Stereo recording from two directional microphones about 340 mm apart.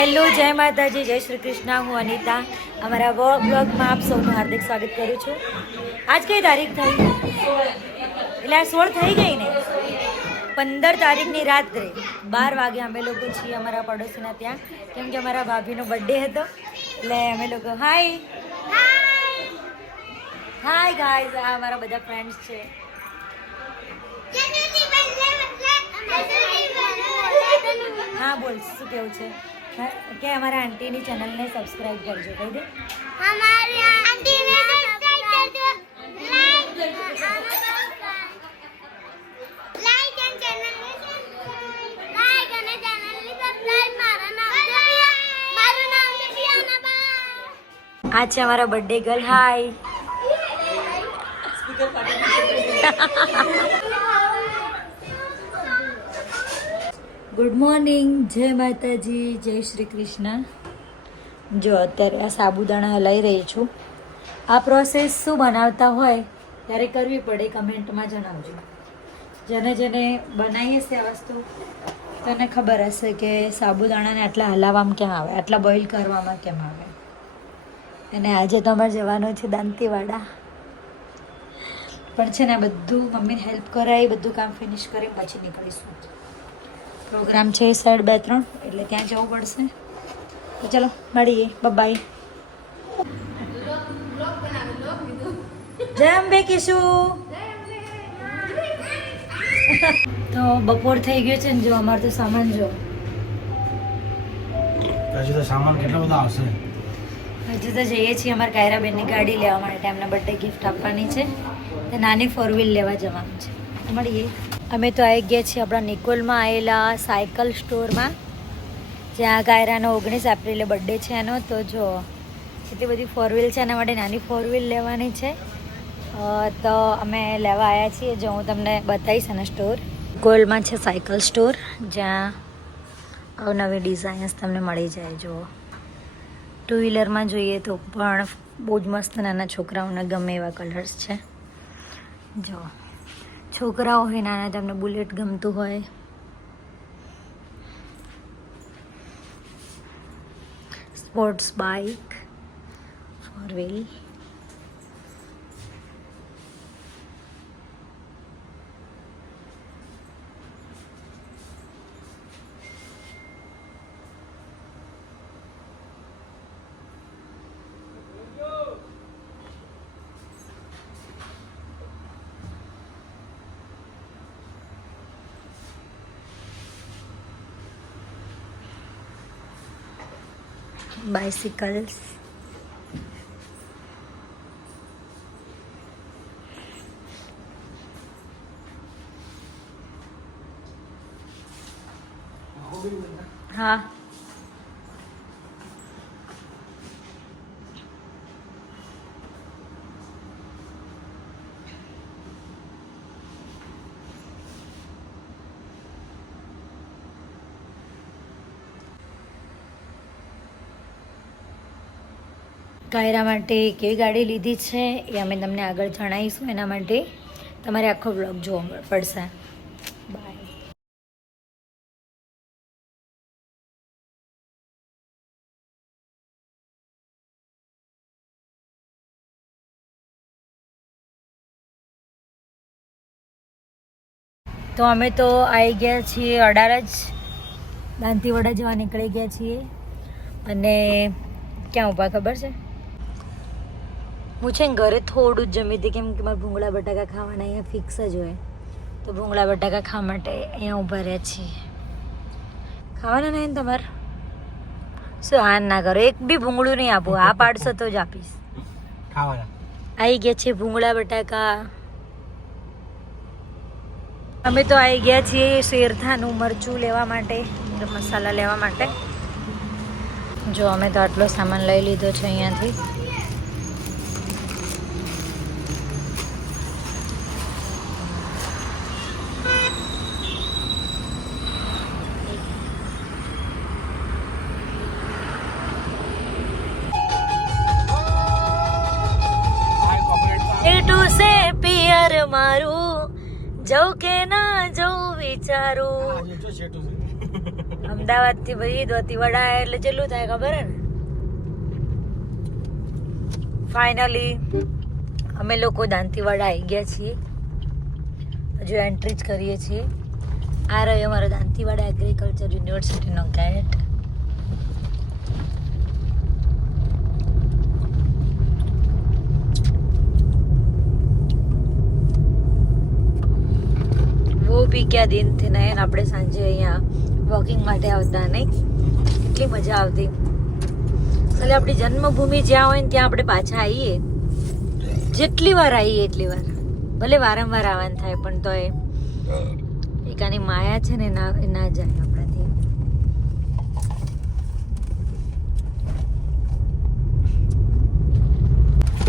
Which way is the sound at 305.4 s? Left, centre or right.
Centre.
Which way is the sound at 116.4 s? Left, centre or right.
Centre.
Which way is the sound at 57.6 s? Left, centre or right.
Left.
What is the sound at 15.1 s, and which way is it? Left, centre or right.
A woman's voice, centre.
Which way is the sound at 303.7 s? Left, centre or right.
Centre.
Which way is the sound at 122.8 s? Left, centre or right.
Centre.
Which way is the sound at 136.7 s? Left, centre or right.
Centre.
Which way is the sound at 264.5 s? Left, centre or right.
Centre.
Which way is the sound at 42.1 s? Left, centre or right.
Centre.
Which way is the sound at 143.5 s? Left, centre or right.
Centre.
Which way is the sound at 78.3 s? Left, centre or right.
Centre.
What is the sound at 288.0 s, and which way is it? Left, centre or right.
Music, centre.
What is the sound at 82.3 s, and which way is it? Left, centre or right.
A woman's voice, left.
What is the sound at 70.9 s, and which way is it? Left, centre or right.
A woman's voice, left.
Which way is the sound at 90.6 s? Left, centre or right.
Left.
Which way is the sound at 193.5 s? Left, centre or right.
Centre.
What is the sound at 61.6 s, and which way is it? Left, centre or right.
A woman's voice, centre.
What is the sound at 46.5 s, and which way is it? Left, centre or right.
Child singing, centre.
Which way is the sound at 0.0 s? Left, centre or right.
Centre.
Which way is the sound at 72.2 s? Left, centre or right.
Left.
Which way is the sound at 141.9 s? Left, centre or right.
Centre.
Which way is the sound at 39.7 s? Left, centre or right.
Centre.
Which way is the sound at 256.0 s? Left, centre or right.
Centre.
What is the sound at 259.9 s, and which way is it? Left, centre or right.
Speech, centre.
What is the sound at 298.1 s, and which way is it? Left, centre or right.
Speech, centre.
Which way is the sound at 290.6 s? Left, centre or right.
Centre.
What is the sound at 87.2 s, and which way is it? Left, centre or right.
A woman's voice, left.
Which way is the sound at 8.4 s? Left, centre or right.
Centre.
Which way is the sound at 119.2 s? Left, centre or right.
Centre.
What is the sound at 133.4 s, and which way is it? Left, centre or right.
A woman's voice, centre.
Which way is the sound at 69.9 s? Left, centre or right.
Centre.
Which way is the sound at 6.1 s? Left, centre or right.
Centre.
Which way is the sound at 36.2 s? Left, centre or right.
Centre.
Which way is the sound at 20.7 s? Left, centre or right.
Centre.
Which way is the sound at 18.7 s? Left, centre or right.
Centre.